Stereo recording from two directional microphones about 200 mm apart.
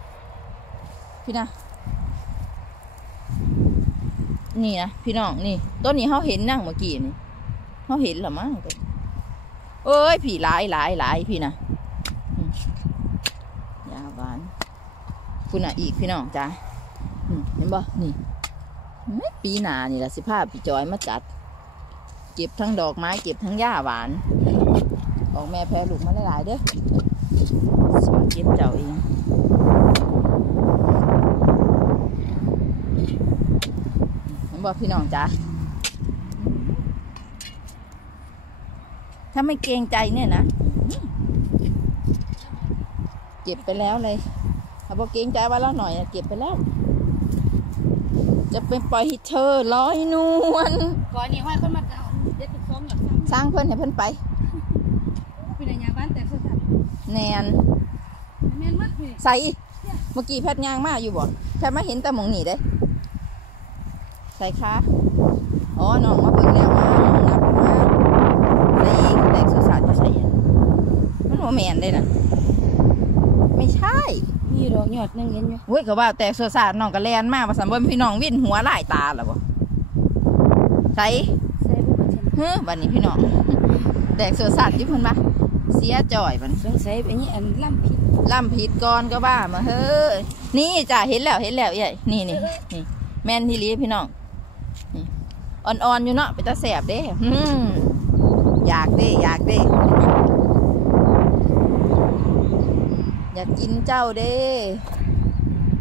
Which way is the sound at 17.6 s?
20° right (ahead or behind).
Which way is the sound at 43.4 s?
25° right (ahead or behind).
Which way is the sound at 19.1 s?
15° right (ahead or behind).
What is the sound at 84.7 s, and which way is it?
Speech, 10° right (ahead or behind).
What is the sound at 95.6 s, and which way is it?
Speech, centre (ahead or behind).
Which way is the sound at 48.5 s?
30° right (ahead or behind).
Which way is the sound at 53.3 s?
20° right (ahead or behind).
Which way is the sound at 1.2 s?
20° right (ahead or behind).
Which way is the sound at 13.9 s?
10° left (ahead or behind).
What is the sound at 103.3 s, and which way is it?
Speech, 15° right (ahead or behind).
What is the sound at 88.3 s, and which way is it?
Speech, 10° right (ahead or behind).